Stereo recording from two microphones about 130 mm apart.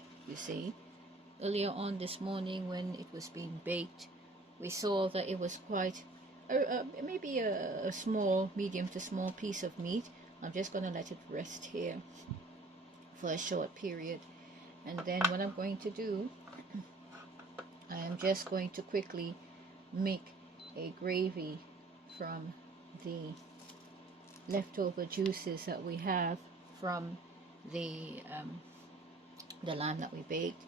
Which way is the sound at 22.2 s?
90° right.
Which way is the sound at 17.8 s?
90° right.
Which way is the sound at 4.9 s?
40° right (ahead or behind).